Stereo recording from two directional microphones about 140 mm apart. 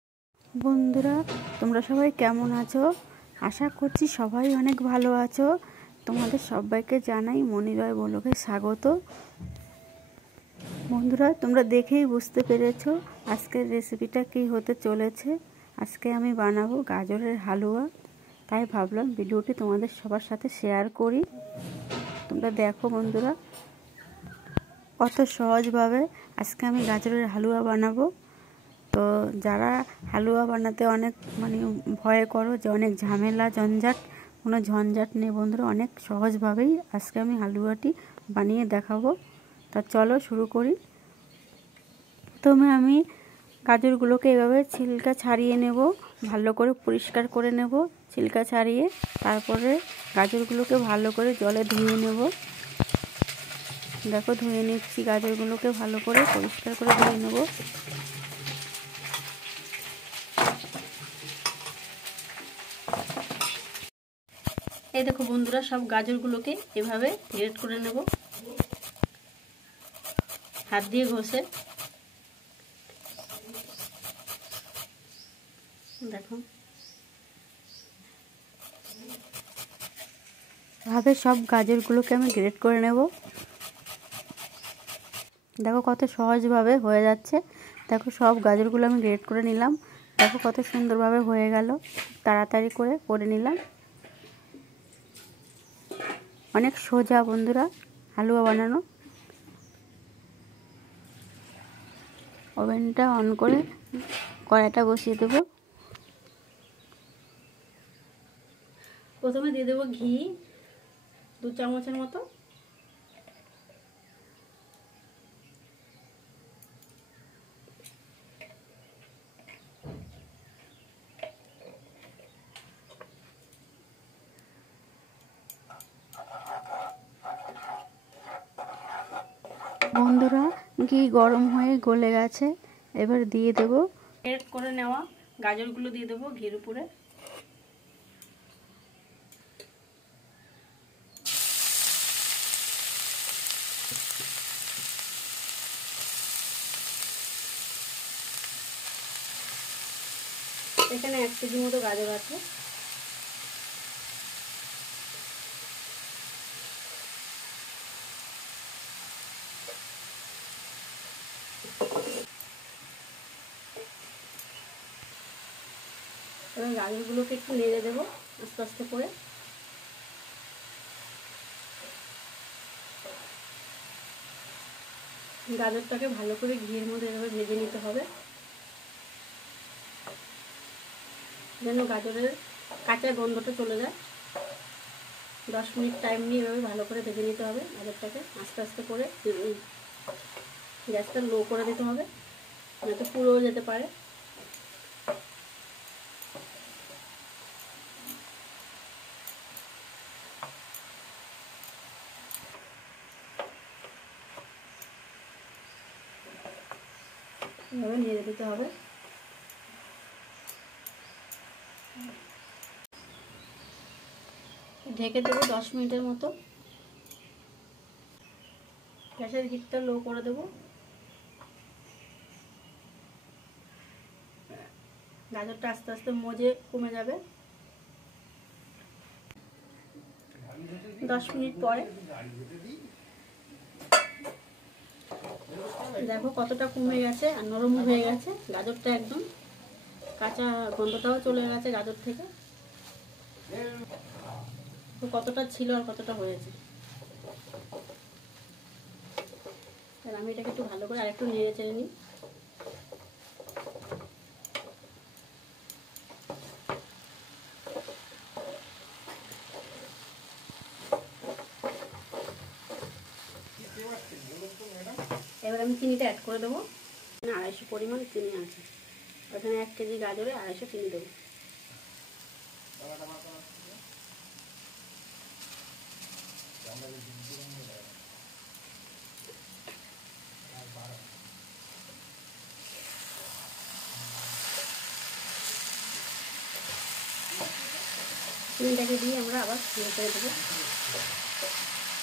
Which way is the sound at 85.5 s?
20° right (ahead or behind).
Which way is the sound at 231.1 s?
20° right (ahead or behind).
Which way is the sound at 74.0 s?
40° left (ahead or behind).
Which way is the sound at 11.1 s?
20° right (ahead or behind).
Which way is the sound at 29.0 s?
20° right (ahead or behind).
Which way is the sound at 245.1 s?
25° right (ahead or behind).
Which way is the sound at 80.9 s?
20° right (ahead or behind).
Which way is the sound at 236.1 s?
25° right (ahead or behind).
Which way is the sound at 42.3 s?
15° right (ahead or behind).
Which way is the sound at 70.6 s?
Centre (ahead or behind).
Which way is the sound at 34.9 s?
25° right (ahead or behind).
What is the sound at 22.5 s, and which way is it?
Speech, 20° right (ahead or behind).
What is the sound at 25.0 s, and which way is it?
A woman's voice, 20° right (ahead or behind).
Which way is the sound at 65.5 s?
Centre (ahead or behind).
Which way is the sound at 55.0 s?
15° right (ahead or behind).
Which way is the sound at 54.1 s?
25° right (ahead or behind).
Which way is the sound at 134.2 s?
5° right (ahead or behind).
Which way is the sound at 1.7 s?
15° right (ahead or behind).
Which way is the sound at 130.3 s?
20° right (ahead or behind).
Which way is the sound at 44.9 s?
20° right (ahead or behind).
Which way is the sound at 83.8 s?
40° left (ahead or behind).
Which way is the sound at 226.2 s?
35° right (ahead or behind).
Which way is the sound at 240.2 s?
30° right (ahead or behind).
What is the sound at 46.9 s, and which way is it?
Speech, 15° right (ahead or behind).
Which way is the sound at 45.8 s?
30° right (ahead or behind).